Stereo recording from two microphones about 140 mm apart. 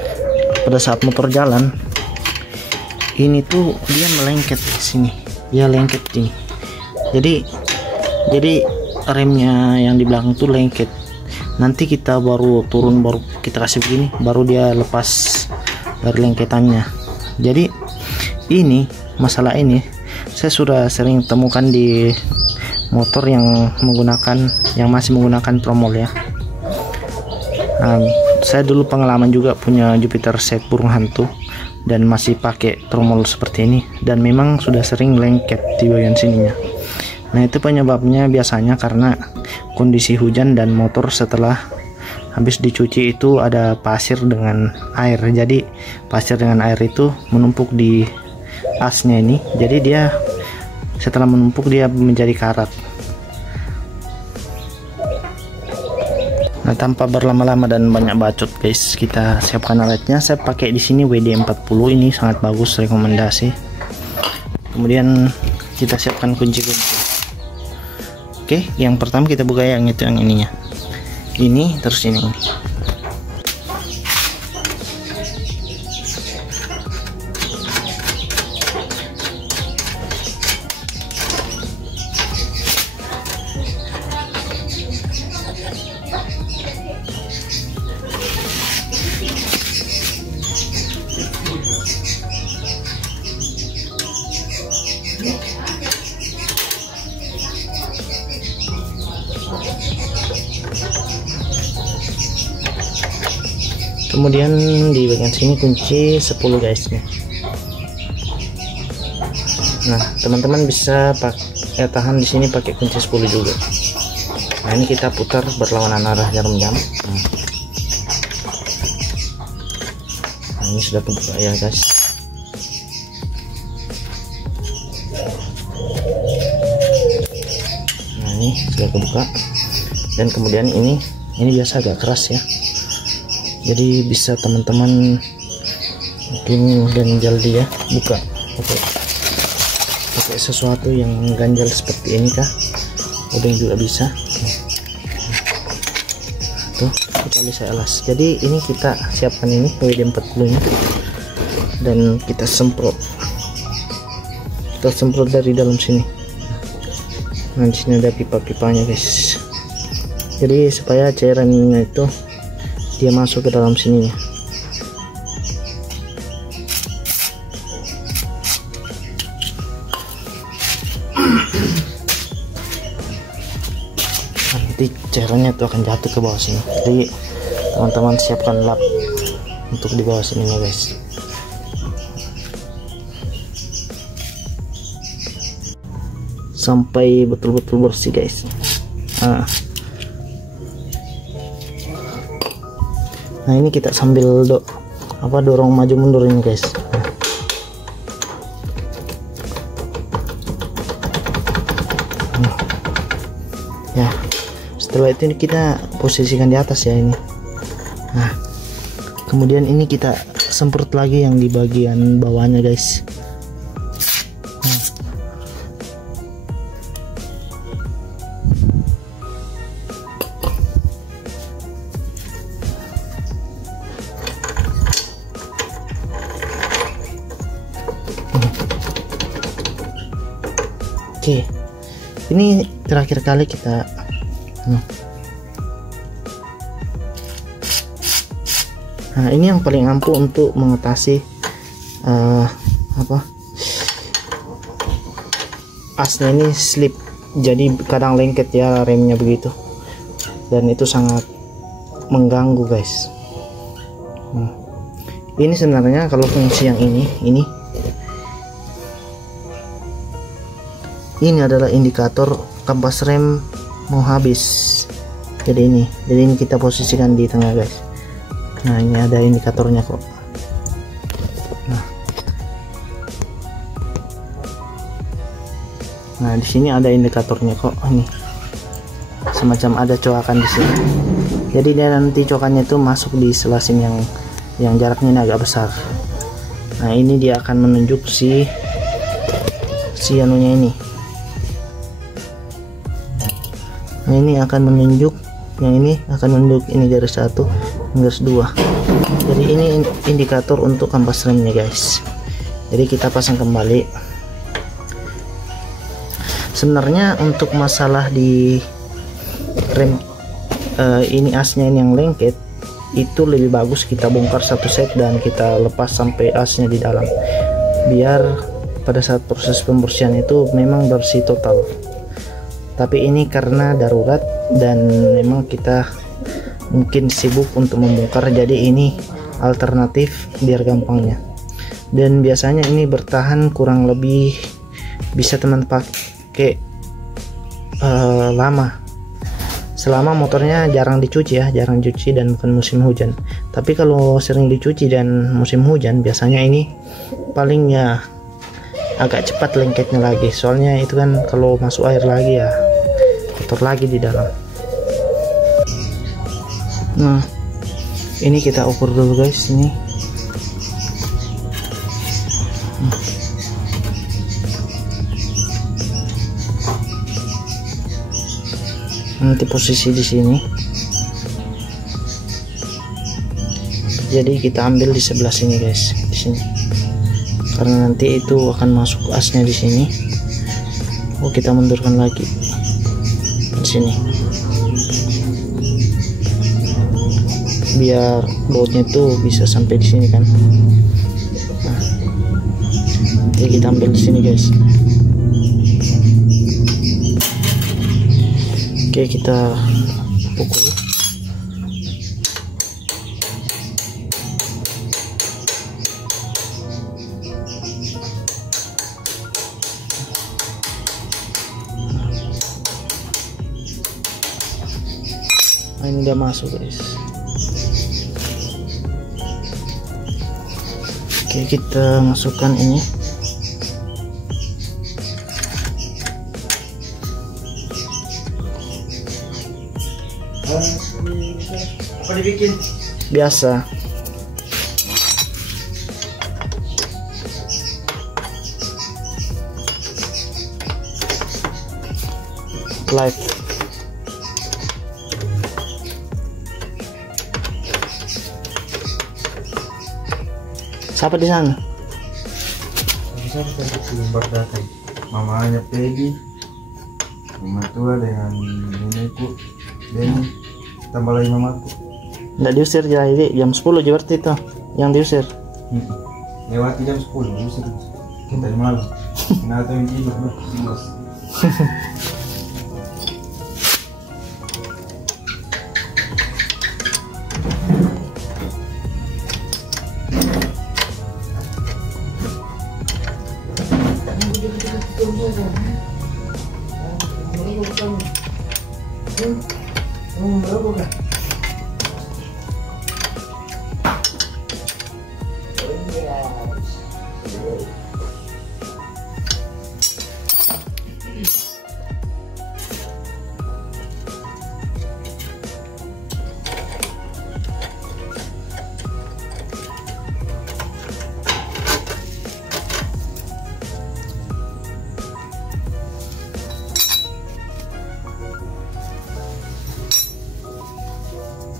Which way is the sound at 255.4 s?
10° left (ahead or behind).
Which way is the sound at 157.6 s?
5° right (ahead or behind).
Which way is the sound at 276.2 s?
15° left (ahead or behind).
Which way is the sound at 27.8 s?
5° left (ahead or behind).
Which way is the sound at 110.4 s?
10° right (ahead or behind).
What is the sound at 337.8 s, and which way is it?
Speech, 5° right (ahead or behind).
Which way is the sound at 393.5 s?
Centre (ahead or behind).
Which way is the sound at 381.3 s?
Centre (ahead or behind).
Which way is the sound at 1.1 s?
15° left (ahead or behind).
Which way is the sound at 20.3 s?
5° right (ahead or behind).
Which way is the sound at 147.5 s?
40° right (ahead or behind).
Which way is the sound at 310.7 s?
5° right (ahead or behind).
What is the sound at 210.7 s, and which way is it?
Speech, 70° right (ahead or behind).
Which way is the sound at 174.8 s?
45° right (ahead or behind).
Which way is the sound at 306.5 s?
Centre (ahead or behind).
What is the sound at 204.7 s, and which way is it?
Speech, 5° right (ahead or behind).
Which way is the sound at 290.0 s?
Centre (ahead or behind).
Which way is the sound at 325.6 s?
5° right (ahead or behind).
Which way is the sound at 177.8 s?
20° right (ahead or behind).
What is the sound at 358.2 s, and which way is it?
Speech, 5° left (ahead or behind).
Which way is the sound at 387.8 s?
Centre (ahead or behind).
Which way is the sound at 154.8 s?
5° right (ahead or behind).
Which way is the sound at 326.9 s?
Centre (ahead or behind).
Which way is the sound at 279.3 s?
25° left (ahead or behind).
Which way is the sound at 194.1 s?
5° left (ahead or behind).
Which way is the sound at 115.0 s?
5° right (ahead or behind).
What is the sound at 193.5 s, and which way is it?
Speech, 20° right (ahead or behind).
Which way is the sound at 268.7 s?
20° left (ahead or behind).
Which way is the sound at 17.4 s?
Centre (ahead or behind).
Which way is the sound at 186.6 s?
15° right (ahead or behind).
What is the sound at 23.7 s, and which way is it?
Speech, 5° left (ahead or behind).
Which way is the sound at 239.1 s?
15° right (ahead or behind).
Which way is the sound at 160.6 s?
15° right (ahead or behind).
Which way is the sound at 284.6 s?
20° left (ahead or behind).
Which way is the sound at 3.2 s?
15° left (ahead or behind).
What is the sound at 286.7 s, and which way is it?
Speech, 5° left (ahead or behind).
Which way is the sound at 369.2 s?
5° left (ahead or behind).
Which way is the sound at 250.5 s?
Centre (ahead or behind).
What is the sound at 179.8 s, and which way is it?
Speech, 35° right (ahead or behind).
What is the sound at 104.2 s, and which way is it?
Speech, centre (ahead or behind).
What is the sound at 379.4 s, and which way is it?
Speech, 5° right (ahead or behind).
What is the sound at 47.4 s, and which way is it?
Speech, 10° left (ahead or behind).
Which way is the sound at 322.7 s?
10° right (ahead or behind).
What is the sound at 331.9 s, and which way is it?
Speech, 5° right (ahead or behind).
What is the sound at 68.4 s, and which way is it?
Speech, 5° right (ahead or behind).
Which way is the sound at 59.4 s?
10° right (ahead or behind).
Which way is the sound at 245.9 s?
5° right (ahead or behind).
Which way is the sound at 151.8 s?
5° right (ahead or behind).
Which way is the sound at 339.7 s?
Centre (ahead or behind).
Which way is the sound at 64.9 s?
10° right (ahead or behind).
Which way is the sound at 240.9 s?
15° right (ahead or behind).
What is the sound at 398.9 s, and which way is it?
Speech, 5° right (ahead or behind).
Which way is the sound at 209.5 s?
30° right (ahead or behind).